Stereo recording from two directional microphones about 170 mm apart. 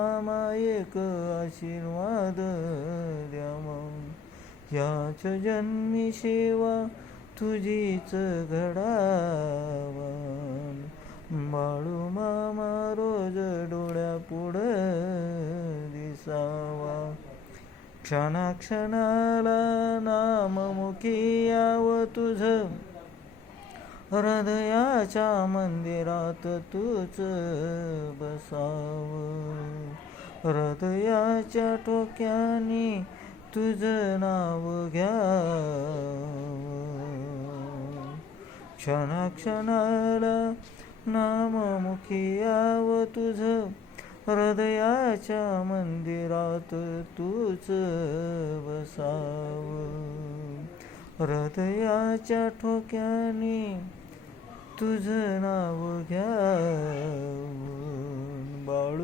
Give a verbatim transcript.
एक आशीर्वाद द्यावा, याच जन्मी सेवा तुझीच घडावा. बाळू मामा रोज डोळ्या पुढं दिसावा, क्षणाक्षणाला नाममुखी यावं तुझं, हृदयाच्या मंदिरात तूच बसावं. हृदयाच्या ठोक्यानी तुझं नाव घ्यावं, क्षणाक्षणाला नाममुखी यावं तुझं, हृदयाच्या मंदिरात तूच बसावं. हृदयाच्या ठोक्यानी तुझं नाव घ्यावं. बाळू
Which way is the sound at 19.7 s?
30° left (ahead or behind).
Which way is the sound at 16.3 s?
25° left (ahead or behind).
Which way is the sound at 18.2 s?
30° left (ahead or behind).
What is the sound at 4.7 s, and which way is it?
Mantra, 30° left (ahead or behind).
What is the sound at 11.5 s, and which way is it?
Mantra, 25° left (ahead or behind).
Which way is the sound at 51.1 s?
30° left (ahead or behind).